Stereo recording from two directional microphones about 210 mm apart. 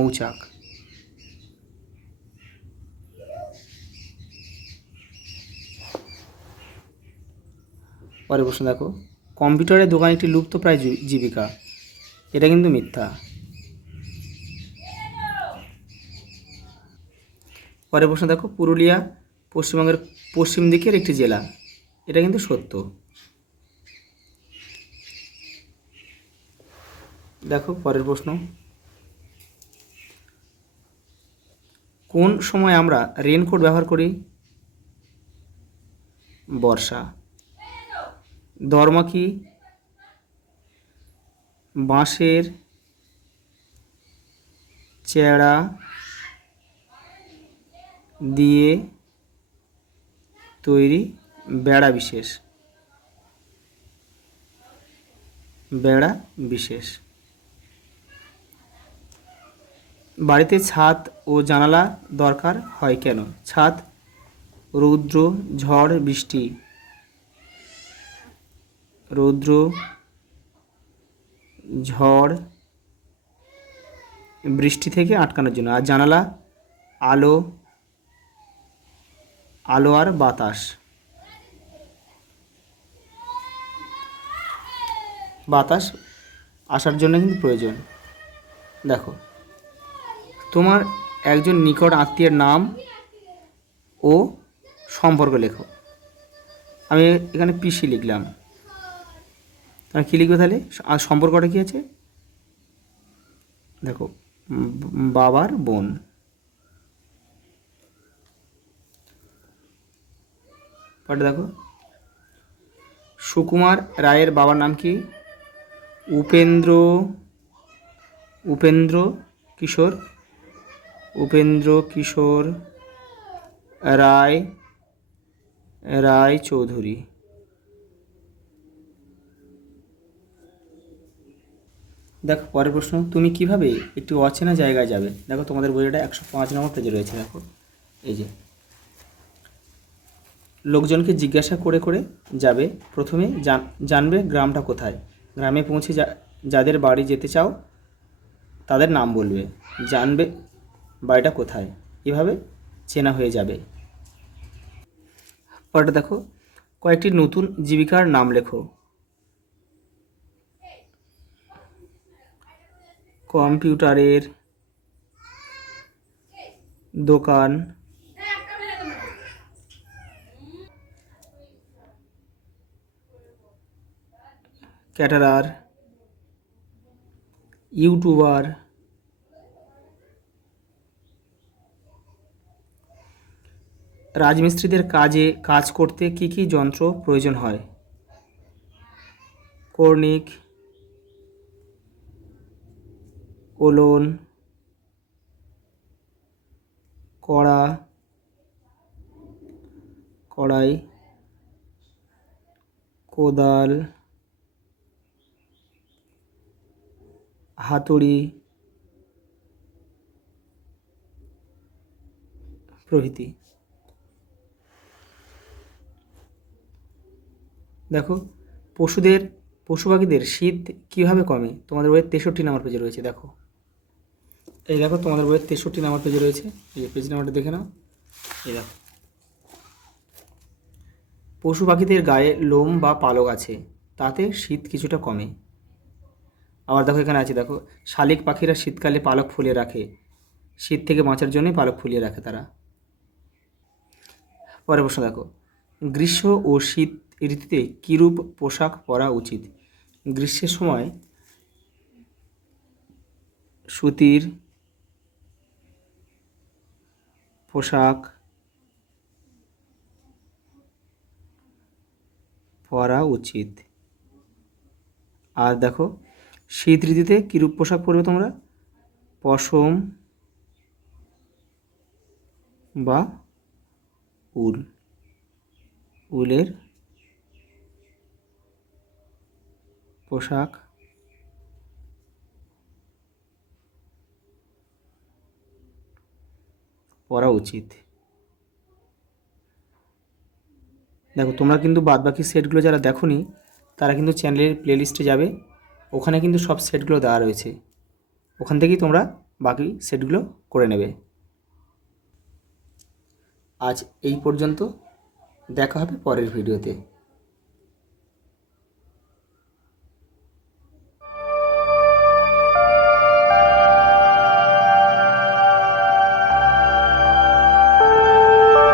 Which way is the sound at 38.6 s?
50° right (ahead or behind).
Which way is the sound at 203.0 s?
50° right (ahead or behind).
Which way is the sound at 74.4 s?
50° right (ahead or behind).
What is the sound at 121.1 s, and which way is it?
Speech, 45° right (ahead or behind).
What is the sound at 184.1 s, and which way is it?
Speech, 50° right (ahead or behind).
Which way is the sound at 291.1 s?
50° right (ahead or behind).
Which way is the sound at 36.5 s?
50° right (ahead or behind).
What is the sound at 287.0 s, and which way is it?
Speech, 50° right (ahead or behind).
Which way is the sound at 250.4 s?
30° right (ahead or behind).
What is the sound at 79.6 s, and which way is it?
Speech, 50° right (ahead or behind).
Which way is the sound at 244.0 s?
40° right (ahead or behind).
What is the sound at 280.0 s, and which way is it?
Speech, 50° right (ahead or behind).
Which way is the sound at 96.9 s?
50° right (ahead or behind).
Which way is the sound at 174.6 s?
45° right (ahead or behind).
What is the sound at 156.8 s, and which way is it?
Speech, 50° right (ahead or behind).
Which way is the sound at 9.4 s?
40° right (ahead or behind).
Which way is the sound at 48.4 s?
50° right (ahead or behind).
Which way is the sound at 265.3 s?
50° right (ahead or behind).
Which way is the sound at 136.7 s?
30° right (ahead or behind).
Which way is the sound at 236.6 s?
40° right (ahead or behind).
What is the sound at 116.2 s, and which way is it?
Speech, 45° right (ahead or behind).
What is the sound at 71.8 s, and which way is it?
Speech, 50° right (ahead or behind).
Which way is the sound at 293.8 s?
40° right (ahead or behind).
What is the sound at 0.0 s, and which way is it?
Speech, 40° right (ahead or behind).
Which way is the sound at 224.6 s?
35° right (ahead or behind).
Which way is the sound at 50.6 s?
50° right (ahead or behind).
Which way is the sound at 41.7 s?
50° right (ahead or behind).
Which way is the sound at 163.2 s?
50° right (ahead or behind).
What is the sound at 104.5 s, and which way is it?
Speech, 50° right (ahead or behind).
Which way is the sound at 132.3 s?
35° right (ahead or behind).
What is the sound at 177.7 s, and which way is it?
Speech, 50° right (ahead or behind).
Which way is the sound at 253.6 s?
50° right (ahead or behind).